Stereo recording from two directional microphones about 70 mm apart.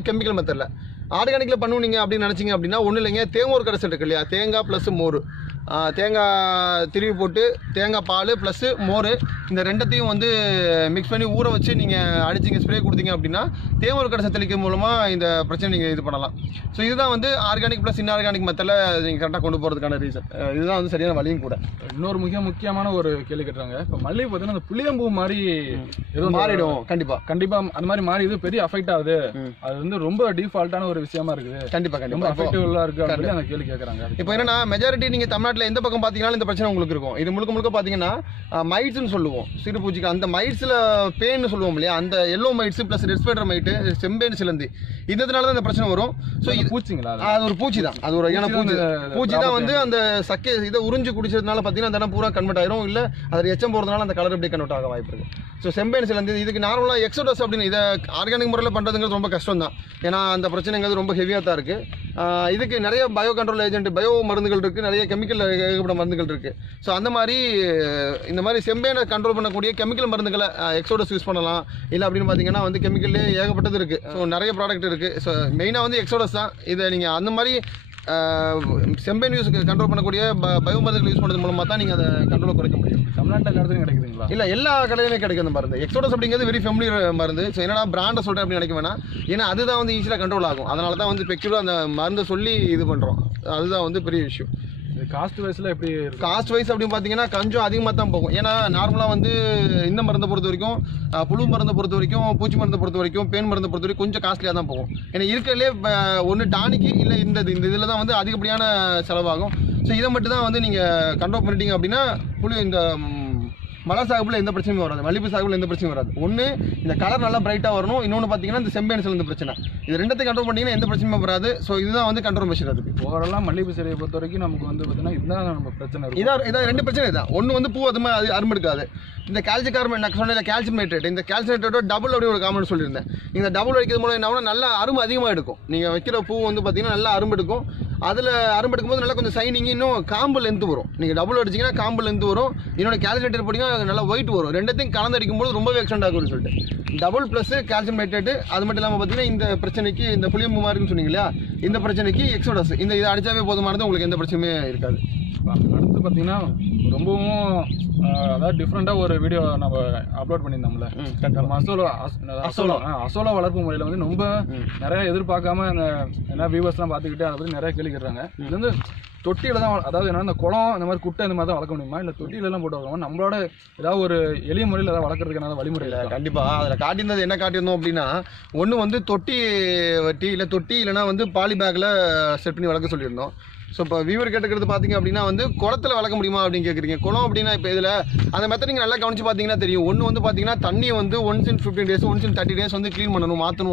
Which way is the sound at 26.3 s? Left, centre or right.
Centre.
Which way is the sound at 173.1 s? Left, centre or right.
Right.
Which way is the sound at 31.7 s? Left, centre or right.
Centre.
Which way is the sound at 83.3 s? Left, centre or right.
Right.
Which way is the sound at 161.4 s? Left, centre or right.
Right.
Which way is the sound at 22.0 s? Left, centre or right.
Right.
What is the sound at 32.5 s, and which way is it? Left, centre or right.
A man's voice, right.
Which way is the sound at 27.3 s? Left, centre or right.
Right.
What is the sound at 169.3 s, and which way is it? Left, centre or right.
Speech, right.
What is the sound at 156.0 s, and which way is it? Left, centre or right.
Speech, right.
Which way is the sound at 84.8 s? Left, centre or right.
Left.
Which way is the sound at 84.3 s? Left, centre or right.
Centre.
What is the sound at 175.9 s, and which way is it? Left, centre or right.
Speech, centre.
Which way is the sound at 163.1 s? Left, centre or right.
Right.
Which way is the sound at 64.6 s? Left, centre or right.
Centre.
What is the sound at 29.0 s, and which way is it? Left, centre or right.
A man's voice, right.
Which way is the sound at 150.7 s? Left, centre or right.
Centre.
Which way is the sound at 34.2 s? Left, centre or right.
Centre.